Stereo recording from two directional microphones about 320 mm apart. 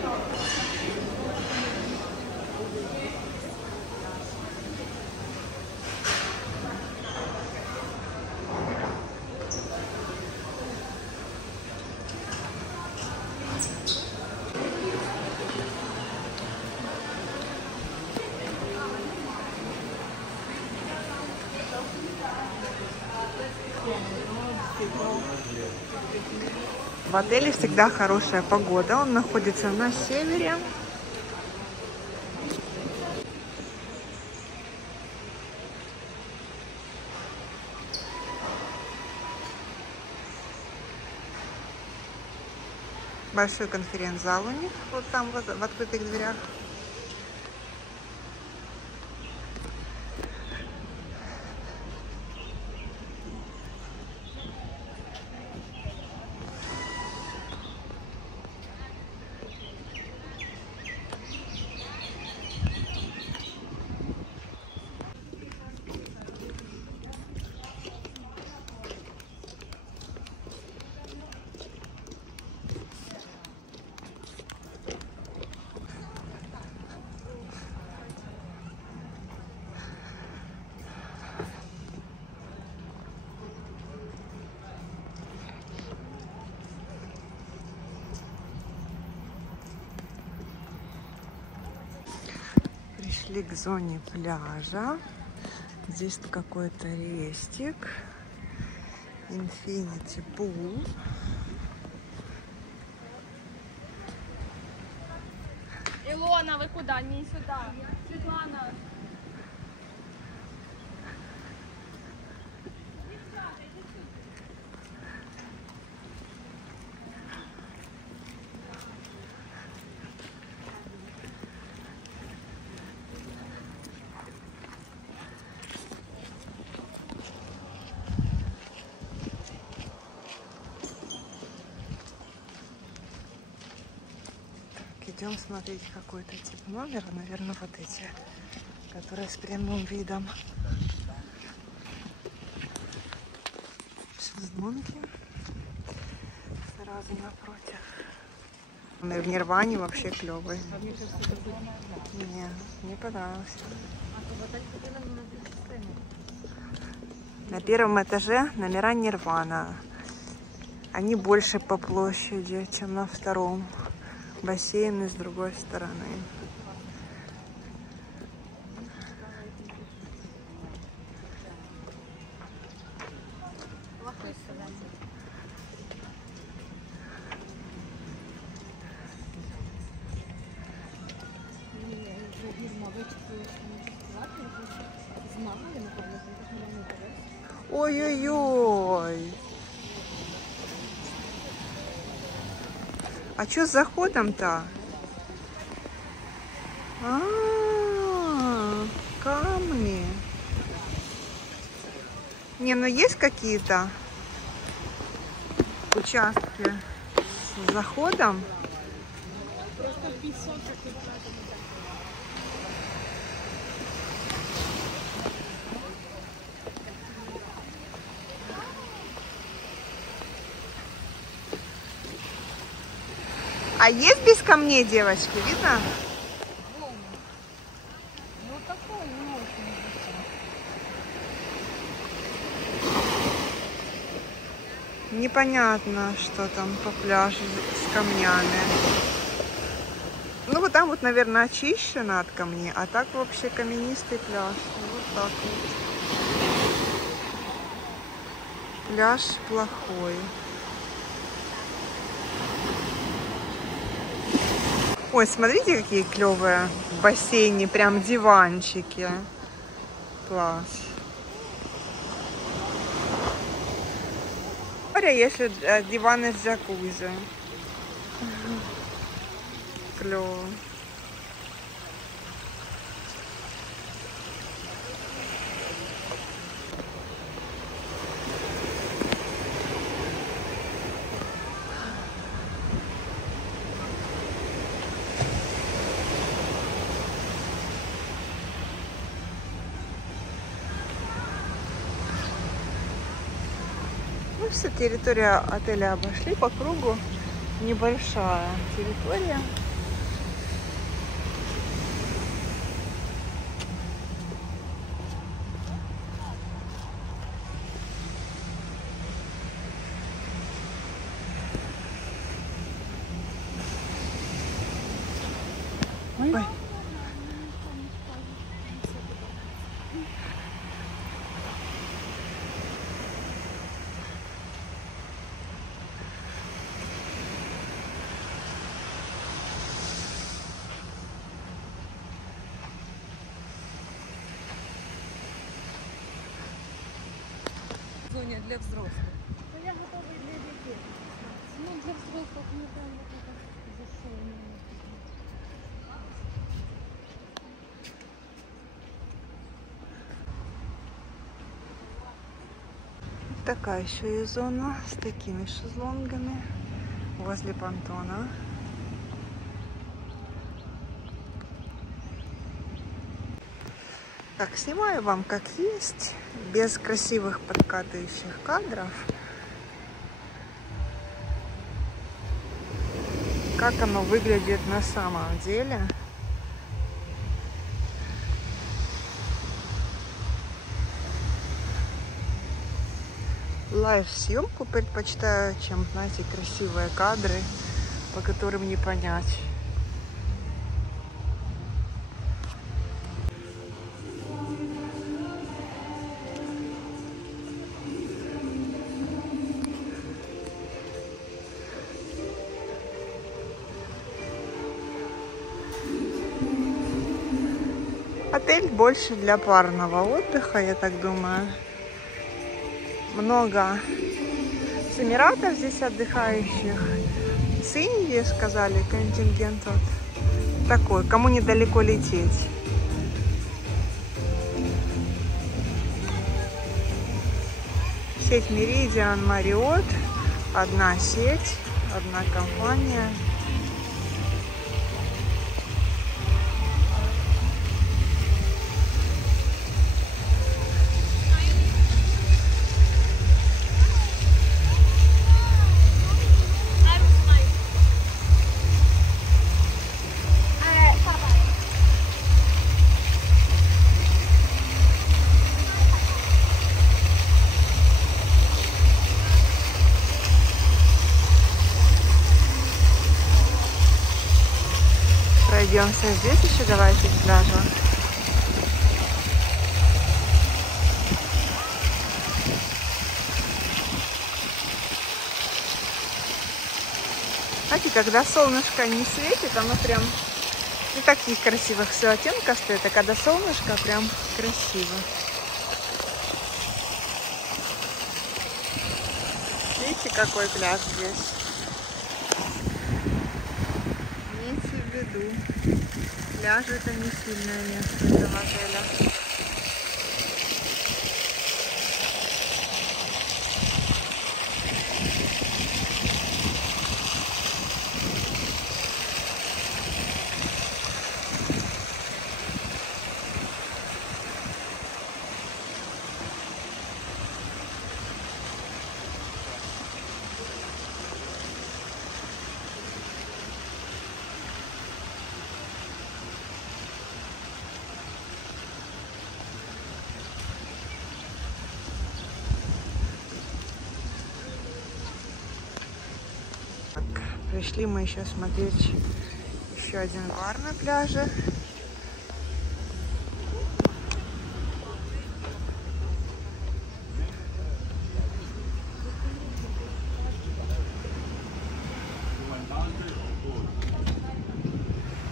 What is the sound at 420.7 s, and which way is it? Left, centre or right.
Speech, centre.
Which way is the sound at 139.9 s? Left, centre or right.
Centre.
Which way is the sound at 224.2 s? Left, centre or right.
Centre.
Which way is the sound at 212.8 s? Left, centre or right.
Left.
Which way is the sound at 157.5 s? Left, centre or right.
Centre.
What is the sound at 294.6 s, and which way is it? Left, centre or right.
Speech, centre.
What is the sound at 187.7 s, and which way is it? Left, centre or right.
Speech, centre.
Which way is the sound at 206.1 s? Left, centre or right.
Centre.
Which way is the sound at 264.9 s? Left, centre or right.
Centre.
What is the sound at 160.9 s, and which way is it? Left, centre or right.
Speech, centre.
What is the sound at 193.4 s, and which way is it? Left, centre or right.
Speech, centre.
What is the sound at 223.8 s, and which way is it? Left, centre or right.
A woman's voice, centre.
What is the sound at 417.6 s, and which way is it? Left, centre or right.
Music, centre.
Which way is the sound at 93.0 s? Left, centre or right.
Centre.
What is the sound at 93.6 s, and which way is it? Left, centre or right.
Speech, centre.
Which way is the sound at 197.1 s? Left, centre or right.
Centre.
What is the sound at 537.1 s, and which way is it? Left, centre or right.
Speech, centre.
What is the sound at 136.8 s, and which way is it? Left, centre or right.
Speech, centre.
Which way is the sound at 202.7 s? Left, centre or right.
Centre.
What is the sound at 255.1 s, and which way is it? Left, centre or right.
Speech, centre.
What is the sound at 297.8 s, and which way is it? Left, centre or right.
Speech, centre.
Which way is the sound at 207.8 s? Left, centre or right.
Centre.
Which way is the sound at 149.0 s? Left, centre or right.
Centre.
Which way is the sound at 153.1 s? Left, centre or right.
Centre.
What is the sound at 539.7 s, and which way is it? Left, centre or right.
Speech, centre.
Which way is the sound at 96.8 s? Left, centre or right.
Centre.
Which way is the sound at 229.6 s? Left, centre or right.
Left.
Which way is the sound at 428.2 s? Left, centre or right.
Centre.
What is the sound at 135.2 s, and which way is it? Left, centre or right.
Speech, centre.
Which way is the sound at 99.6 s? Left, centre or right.
Centre.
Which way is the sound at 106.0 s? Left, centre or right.
Right.